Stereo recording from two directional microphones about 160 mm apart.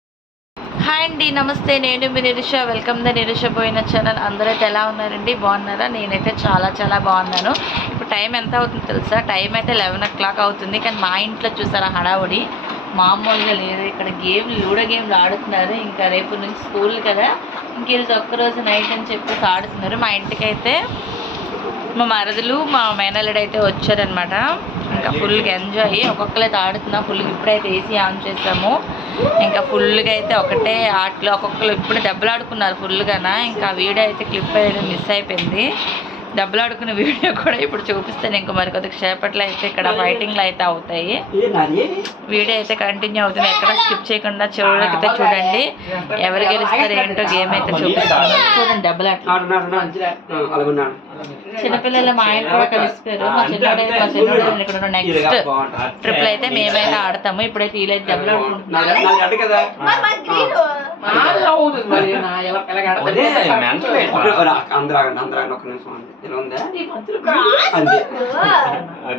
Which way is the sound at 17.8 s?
45° left (ahead or behind).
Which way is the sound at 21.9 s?
5° left (ahead or behind).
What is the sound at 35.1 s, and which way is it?
A man's voice, centre (ahead or behind).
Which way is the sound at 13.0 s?
25° left (ahead or behind).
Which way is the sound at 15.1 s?
40° left (ahead or behind).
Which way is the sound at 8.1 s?
5° right (ahead or behind).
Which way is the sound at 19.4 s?
5° left (ahead or behind).